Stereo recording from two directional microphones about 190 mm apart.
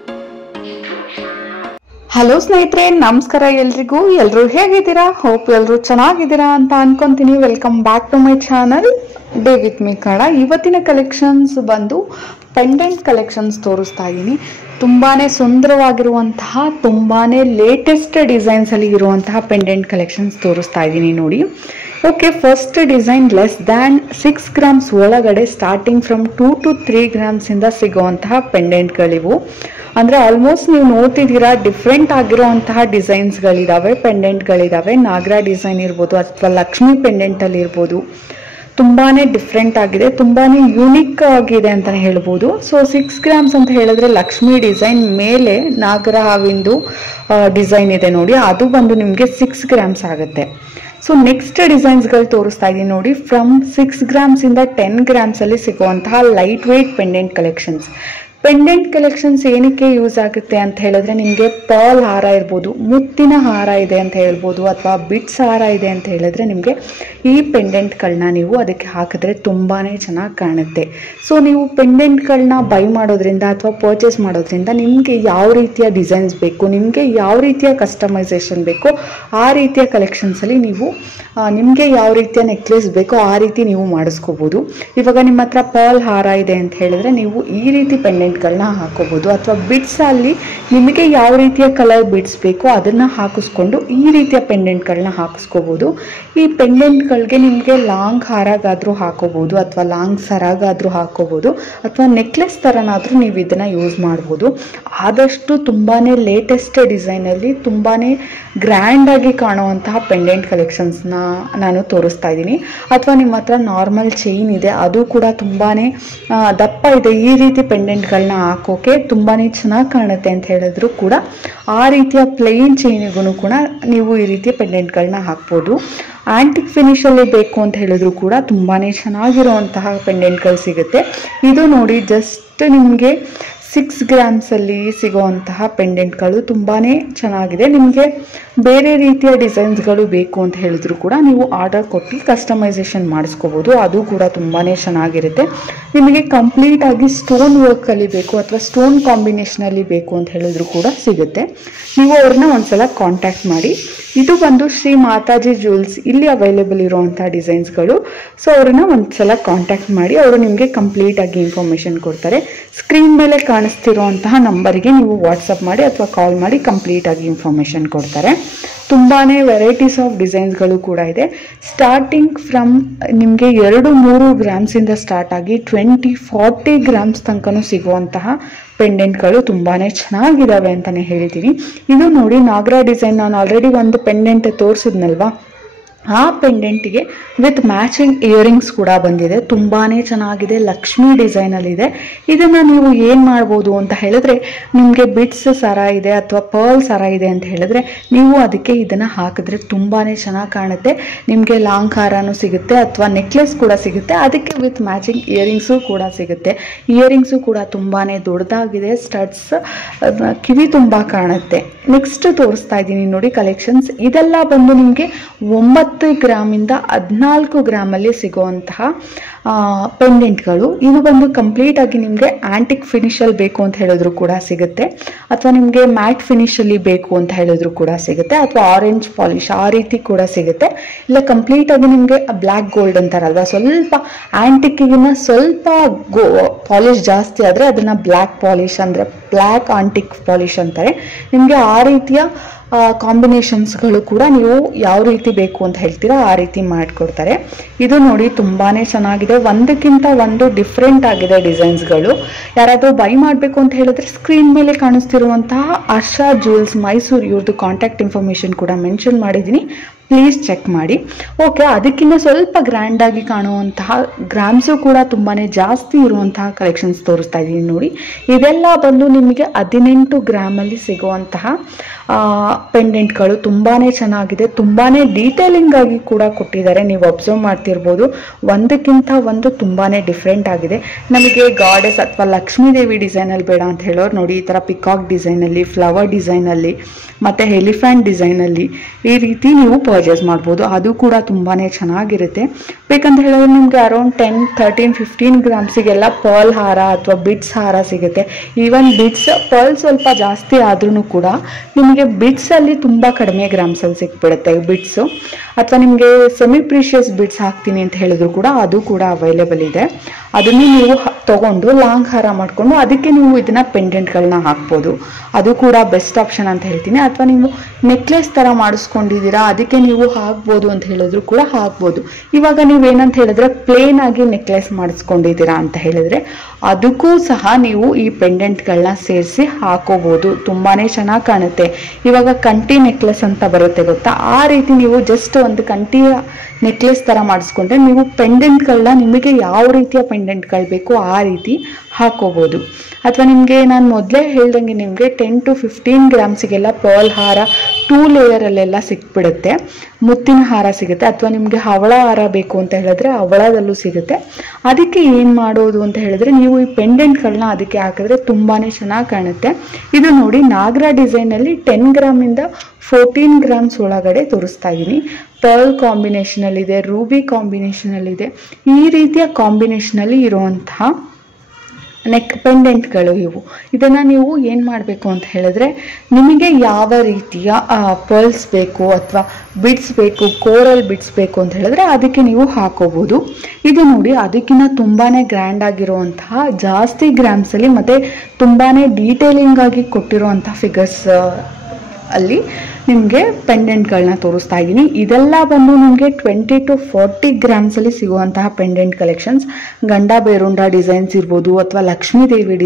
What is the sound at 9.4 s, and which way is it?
A woman's voice, 20° left (ahead or behind).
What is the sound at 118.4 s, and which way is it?
A woman's voice, 10° right (ahead or behind).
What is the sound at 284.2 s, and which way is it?
A woman's voice, 10° right (ahead or behind).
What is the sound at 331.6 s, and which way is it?
A woman's voice, 5° right (ahead or behind).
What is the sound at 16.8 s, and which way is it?
Speech, 10° right (ahead or behind).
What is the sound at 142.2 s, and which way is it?
A woman's voice, 10° right (ahead or behind).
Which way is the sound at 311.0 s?
10° right (ahead or behind).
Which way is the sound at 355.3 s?
5° right (ahead or behind).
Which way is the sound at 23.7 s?
10° right (ahead or behind).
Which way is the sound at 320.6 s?
30° right (ahead or behind).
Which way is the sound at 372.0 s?
10° right (ahead or behind).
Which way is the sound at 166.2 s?
10° right (ahead or behind).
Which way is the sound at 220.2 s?
15° right (ahead or behind).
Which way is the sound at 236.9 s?
15° right (ahead or behind).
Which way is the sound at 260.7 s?
5° right (ahead or behind).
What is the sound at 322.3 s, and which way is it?
A man's voice, centre (ahead or behind).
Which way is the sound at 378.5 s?
20° right (ahead or behind).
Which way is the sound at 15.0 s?
15° left (ahead or behind).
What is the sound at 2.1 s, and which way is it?
A woman's voice, 20° left (ahead or behind).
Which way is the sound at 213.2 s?
10° right (ahead or behind).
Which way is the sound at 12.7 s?
15° left (ahead or behind).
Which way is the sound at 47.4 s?
15° right (ahead or behind).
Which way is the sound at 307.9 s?
10° right (ahead or behind).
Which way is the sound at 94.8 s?
15° right (ahead or behind).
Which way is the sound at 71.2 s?
10° right (ahead or behind).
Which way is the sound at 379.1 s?
15° right (ahead or behind).